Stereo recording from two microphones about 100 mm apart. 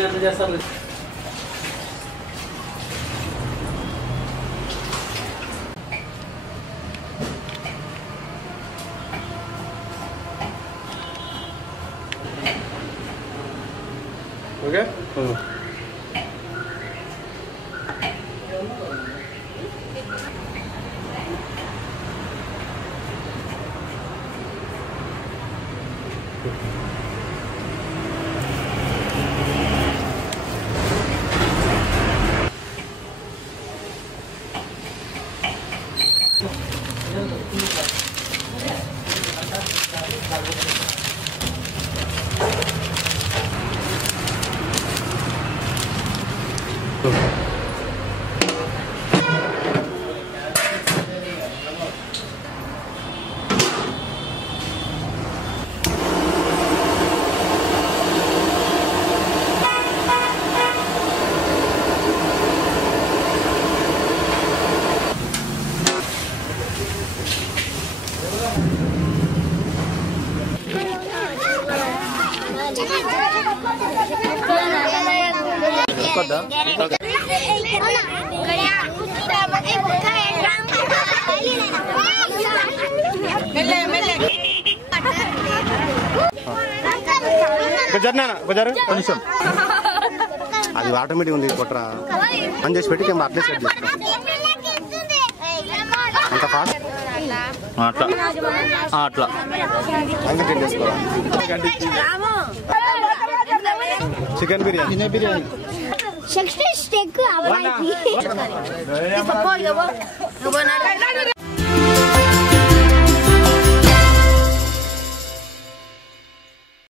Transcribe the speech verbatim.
Oke? Hmm. Kejar na, kejar, kondisi. Adi automatic undi kotra. Anjay sepeti ke market set dis. Anta fast? Atla. Atla. Anga dis ko. Chicken biryani. Chicken biryani. sixty steak avai. Ipo yobo. Yobo na.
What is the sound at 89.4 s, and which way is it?
Music, 10° right (ahead or behind).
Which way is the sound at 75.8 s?
5° left (ahead or behind).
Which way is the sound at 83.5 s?
5° right (ahead or behind).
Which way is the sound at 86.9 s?
5° right (ahead or behind).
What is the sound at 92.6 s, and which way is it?
Speech, 35° left (ahead or behind).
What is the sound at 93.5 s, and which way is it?
Children playing, 10° right (ahead or behind).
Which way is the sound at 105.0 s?
45° left (ahead or behind).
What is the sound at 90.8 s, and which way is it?
Speech, 40° left (ahead or behind).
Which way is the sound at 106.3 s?
55° right (ahead or behind).